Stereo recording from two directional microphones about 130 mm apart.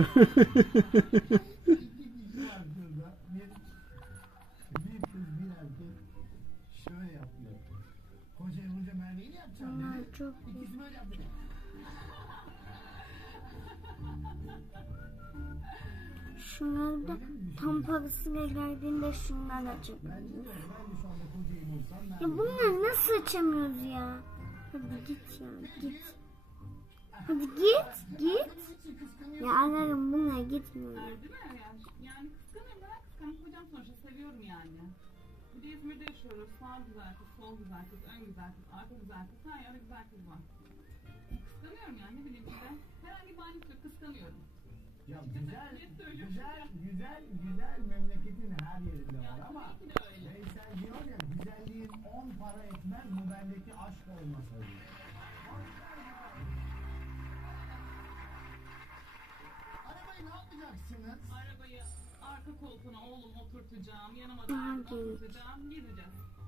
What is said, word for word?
Çok iyi. Şunları da tam parasıyla geldiğinde şunları açabiliriz. Ya bunları nasıl açamıyoruz ya? Hadi git ya git. Hadi git git. Ya ararım bunlar gitmiyor ya. Yani kıskanırım ben kıskanıp hocam sonuçta seviyorum yani. Bir de İzmir'de yaşıyoruz. Sağ güzel kız, sol güzel kız, ön güzel kız, arka güzel kız, her yerde güzel kız var. Kıskanıyorum yani ne bileyim işte. Herhangi bir bahanesi yok, kıskanıyorum. Ya güzel, güzel, güzel, güzel memleketin her yerinde var ya, ama Veysel diyor ya güzelliğin on para etmez, bu bendeki aşk olmasa diyor. Arabayı ne yapacaksınız? Arabayı arka koltuğuna oğlum oturtacağım, yanıma da oturtacağım, gideceğiz.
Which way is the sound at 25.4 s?
25° right (ahead or behind).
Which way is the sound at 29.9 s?
20° right (ahead or behind).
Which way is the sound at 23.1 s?
20° right (ahead or behind).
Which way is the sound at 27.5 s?
20° right (ahead or behind).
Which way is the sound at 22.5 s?
20° right (ahead or behind).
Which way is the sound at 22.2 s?
Centre (ahead or behind).